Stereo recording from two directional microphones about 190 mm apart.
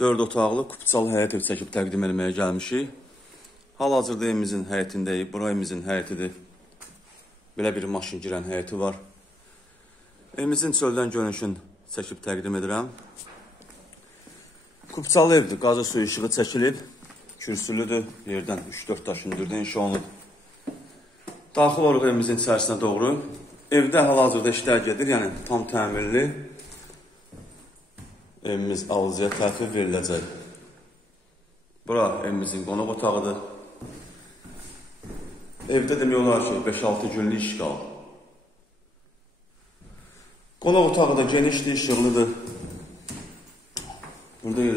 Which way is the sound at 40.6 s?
25° left (ahead or behind).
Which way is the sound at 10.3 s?
5° left (ahead or behind).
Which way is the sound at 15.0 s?
15° left (ahead or behind).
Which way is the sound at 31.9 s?
5° left (ahead or behind).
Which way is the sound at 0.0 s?
5° left (ahead or behind).